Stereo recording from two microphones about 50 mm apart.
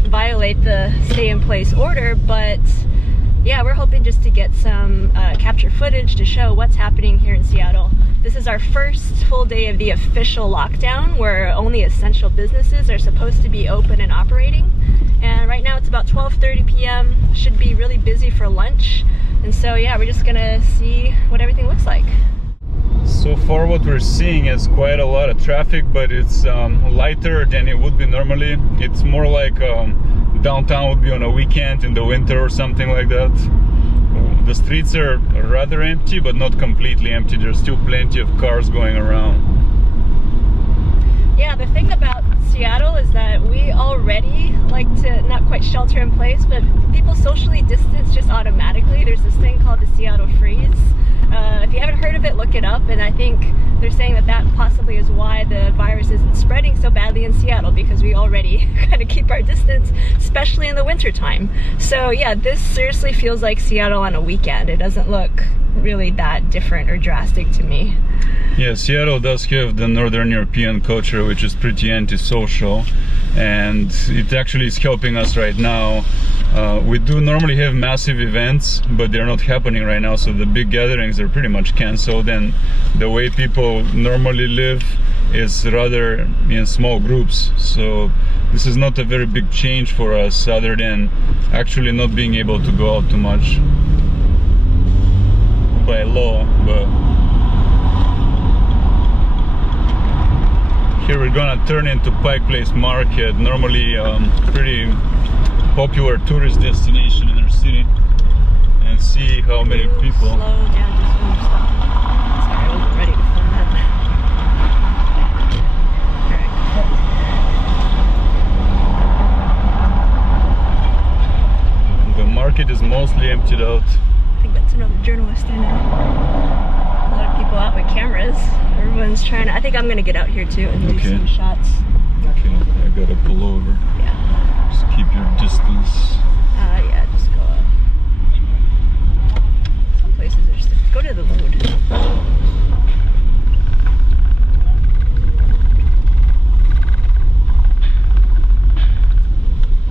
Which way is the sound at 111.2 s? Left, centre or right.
Left.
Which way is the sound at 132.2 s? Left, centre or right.
Centre.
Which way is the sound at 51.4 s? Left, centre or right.
Left.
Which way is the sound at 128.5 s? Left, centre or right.
Left.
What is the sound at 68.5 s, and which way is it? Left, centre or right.
Speech, left.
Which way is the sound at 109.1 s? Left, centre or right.
Left.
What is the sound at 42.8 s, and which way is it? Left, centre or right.
Vehicle, left.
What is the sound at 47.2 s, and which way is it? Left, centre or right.
Speech, left.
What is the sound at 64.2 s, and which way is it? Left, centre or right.
Speech, left.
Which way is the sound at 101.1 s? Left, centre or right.
Left.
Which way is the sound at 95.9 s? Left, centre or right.
Left.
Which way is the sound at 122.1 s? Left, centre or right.
Left.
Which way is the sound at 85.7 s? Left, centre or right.
Left.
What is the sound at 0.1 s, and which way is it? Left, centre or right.
Speech, left.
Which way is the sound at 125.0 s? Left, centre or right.
Left.